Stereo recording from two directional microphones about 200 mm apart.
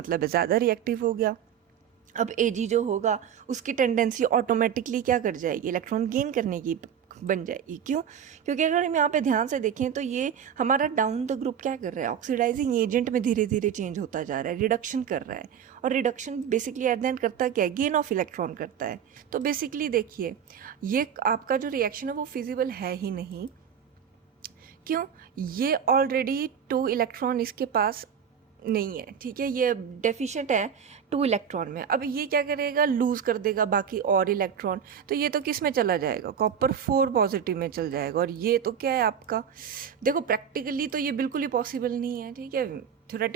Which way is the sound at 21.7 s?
45° right (ahead or behind).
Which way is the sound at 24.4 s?
45° right (ahead or behind).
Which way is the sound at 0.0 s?
45° right (ahead or behind).